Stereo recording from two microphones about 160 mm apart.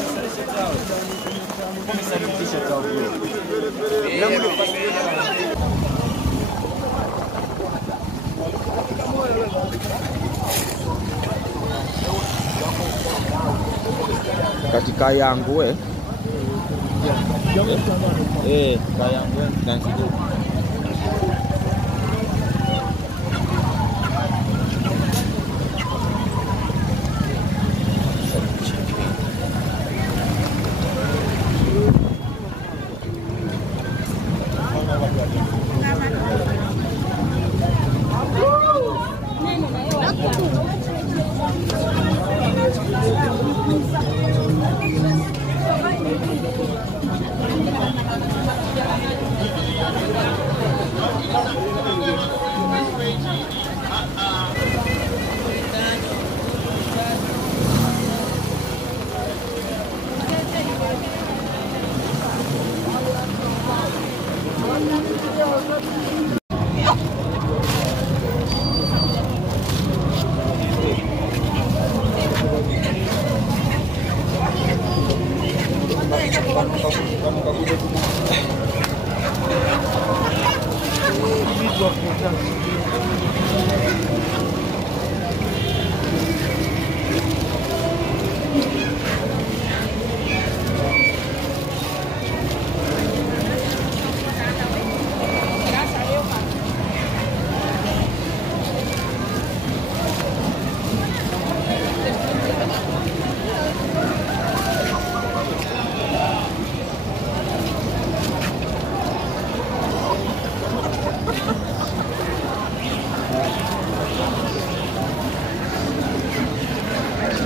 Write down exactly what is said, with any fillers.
Come sta il katika yangu eh eh yangu dan situ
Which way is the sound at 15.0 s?
20° left (ahead or behind).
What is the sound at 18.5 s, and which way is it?
Speech, 40° left (ahead or behind).